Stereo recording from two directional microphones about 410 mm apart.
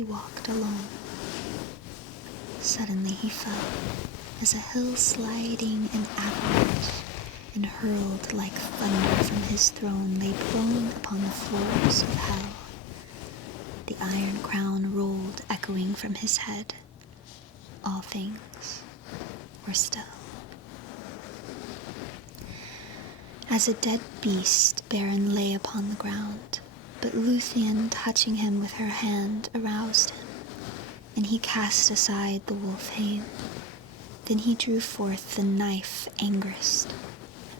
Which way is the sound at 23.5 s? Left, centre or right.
Right.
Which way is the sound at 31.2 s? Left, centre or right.
Right.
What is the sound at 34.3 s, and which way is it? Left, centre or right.
Speech, right.